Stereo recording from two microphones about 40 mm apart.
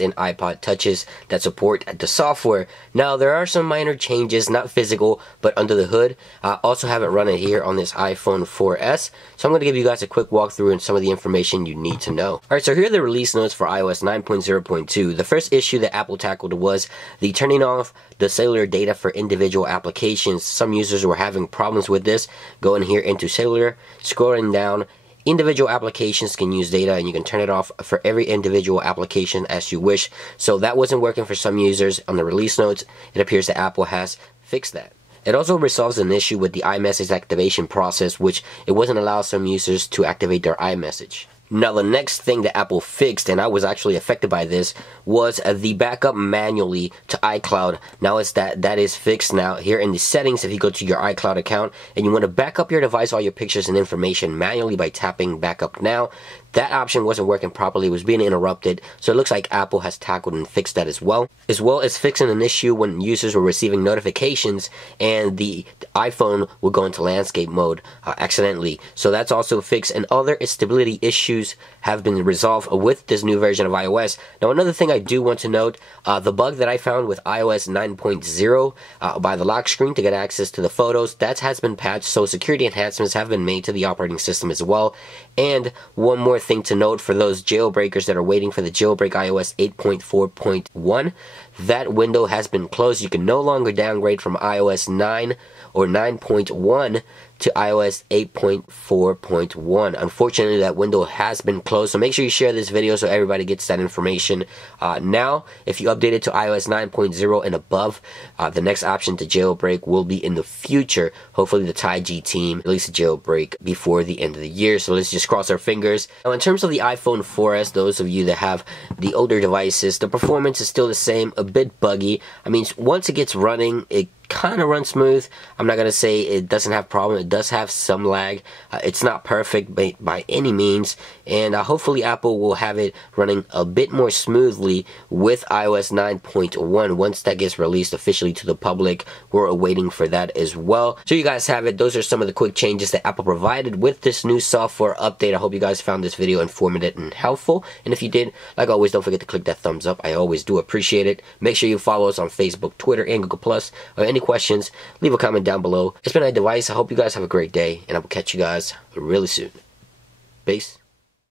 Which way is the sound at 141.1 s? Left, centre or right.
Centre.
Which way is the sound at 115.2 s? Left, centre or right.
Right.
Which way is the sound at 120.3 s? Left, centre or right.
Right.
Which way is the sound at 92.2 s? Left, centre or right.
Centre.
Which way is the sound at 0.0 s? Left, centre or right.
Centre.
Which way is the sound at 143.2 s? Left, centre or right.
Right.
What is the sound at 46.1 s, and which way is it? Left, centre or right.
Speech, right.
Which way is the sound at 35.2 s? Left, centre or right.
Right.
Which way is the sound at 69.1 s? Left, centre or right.
Right.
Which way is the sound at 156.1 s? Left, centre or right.
Centre.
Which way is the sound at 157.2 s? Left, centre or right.
Centre.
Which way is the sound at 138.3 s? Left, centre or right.
Centre.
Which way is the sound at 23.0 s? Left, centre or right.
Right.